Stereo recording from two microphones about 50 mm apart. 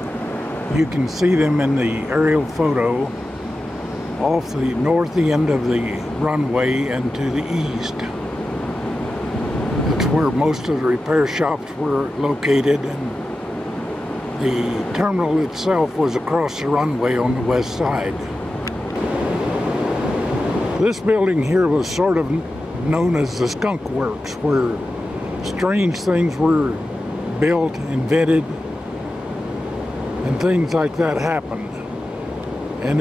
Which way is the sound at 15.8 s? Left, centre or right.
Centre.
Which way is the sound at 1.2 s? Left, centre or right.
Right.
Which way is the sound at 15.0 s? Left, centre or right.
Centre.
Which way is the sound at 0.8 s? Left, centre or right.
Centre.